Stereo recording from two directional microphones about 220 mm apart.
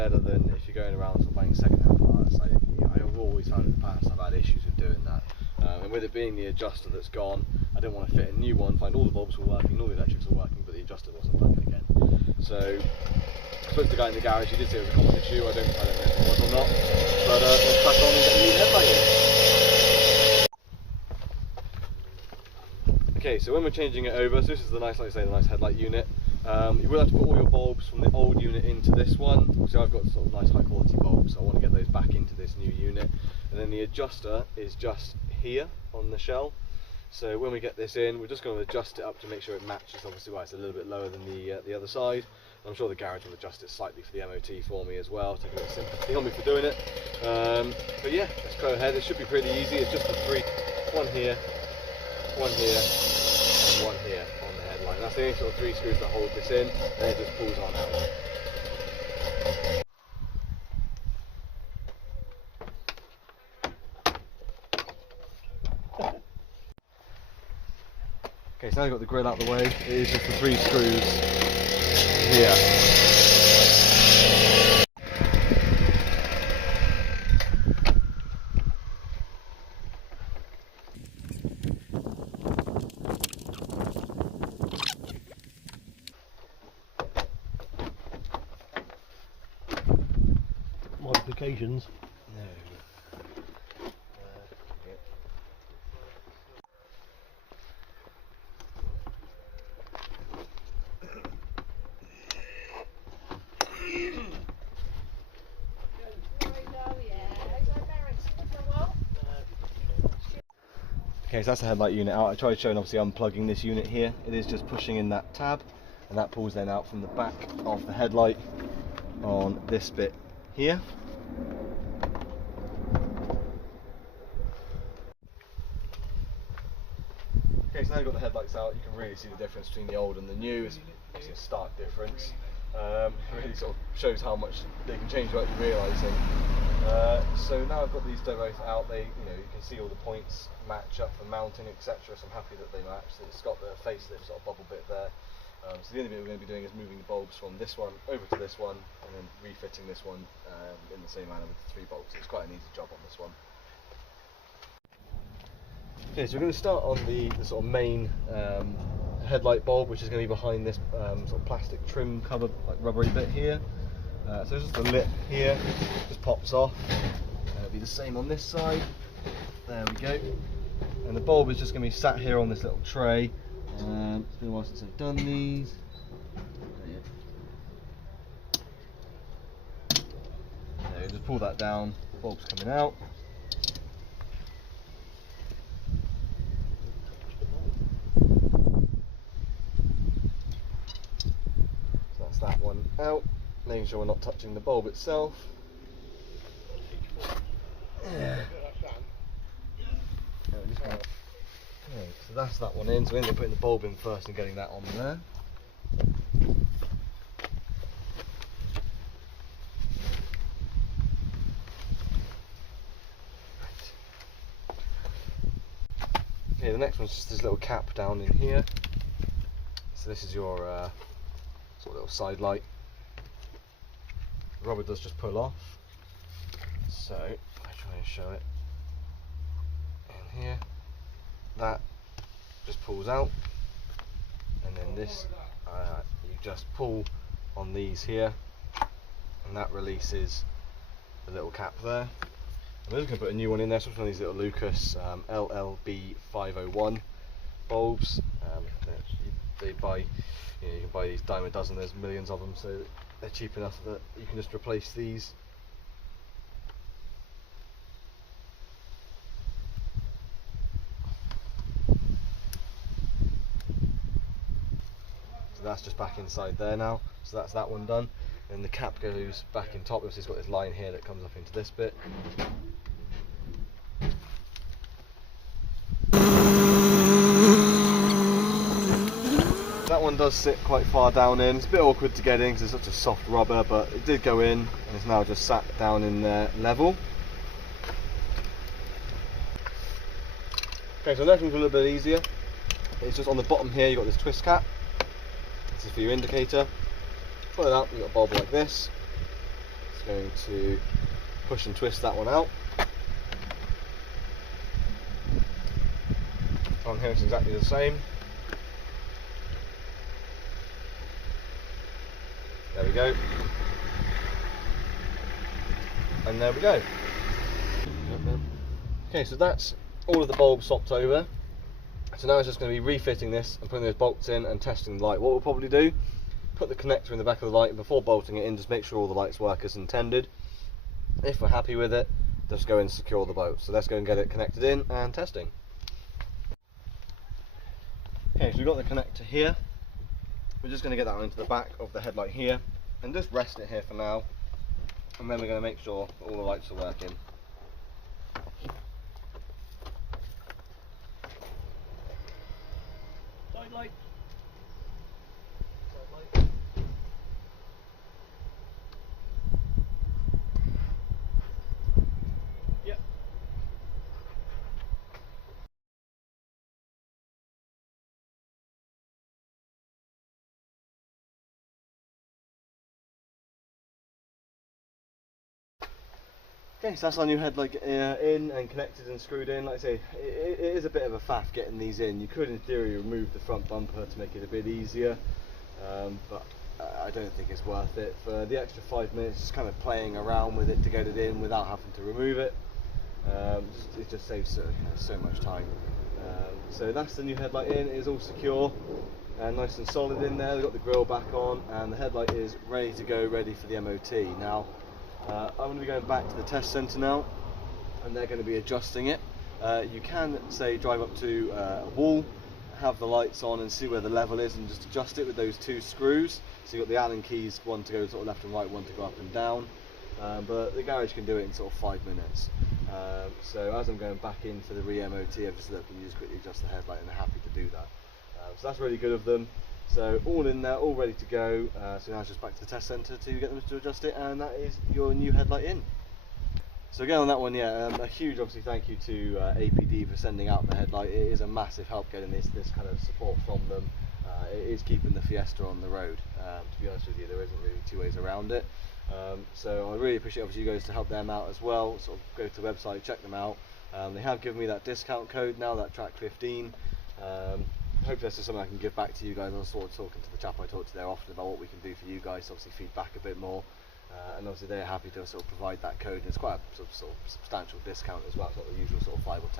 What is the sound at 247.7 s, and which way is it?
Speech, centre (ahead or behind).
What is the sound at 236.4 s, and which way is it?
Speech, centre (ahead or behind).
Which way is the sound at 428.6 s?
10° right (ahead or behind).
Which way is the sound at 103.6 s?
45° right (ahead or behind).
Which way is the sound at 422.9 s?
10° right (ahead or behind).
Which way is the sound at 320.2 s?
10° right (ahead or behind).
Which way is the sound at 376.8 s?
10° right (ahead or behind).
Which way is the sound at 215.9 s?
15° right (ahead or behind).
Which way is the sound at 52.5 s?
15° right (ahead or behind).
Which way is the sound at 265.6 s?
Centre (ahead or behind).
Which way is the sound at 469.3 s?
10° right (ahead or behind).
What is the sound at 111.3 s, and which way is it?
Speech, 35° left (ahead or behind).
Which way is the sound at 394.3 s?
10° right (ahead or behind).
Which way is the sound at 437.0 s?
10° right (ahead or behind).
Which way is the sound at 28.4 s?
Centre (ahead or behind).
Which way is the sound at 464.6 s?
10° right (ahead or behind).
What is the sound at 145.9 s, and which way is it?
Speech, 5° right (ahead or behind).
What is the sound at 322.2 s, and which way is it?
Speech, 10° right (ahead or behind).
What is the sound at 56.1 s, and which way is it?
Speech, 15° right (ahead or behind).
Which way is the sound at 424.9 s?
10° right (ahead or behind).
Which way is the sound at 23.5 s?
Centre (ahead or behind).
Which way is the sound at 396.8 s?
10° right (ahead or behind).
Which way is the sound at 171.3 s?
10° right (ahead or behind).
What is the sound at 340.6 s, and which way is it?
Speech, 15° left (ahead or behind).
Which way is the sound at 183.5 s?
5° right (ahead or behind).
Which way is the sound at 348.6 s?
5° left (ahead or behind).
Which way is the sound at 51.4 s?
15° right (ahead or behind).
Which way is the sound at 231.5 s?
Centre (ahead or behind).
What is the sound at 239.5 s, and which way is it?
Speech, centre (ahead or behind).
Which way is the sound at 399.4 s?
10° right (ahead or behind).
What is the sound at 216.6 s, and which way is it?
Speech, centre (ahead or behind).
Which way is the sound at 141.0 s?
10° right (ahead or behind).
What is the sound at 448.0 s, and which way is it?
Speech, 10° right (ahead or behind).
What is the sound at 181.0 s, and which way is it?
Speech, 5° right (ahead or behind).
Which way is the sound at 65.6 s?
Centre (ahead or behind).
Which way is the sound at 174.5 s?
10° right (ahead or behind).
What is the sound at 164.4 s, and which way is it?
Speech, 15° right (ahead or behind).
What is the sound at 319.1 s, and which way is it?
A man's voice, 20° right (ahead or behind).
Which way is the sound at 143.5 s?
5° right (ahead or behind).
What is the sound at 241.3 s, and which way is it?
Speech, centre (ahead or behind).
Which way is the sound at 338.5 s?
20° left (ahead or behind).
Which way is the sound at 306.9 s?
Centre (ahead or behind).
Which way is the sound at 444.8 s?
10° right (ahead or behind).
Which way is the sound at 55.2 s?
Centre (ahead or behind).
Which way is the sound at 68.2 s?
20° left (ahead or behind).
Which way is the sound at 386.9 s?
15° right (ahead or behind).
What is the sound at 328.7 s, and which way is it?
Speech, 15° right (ahead or behind).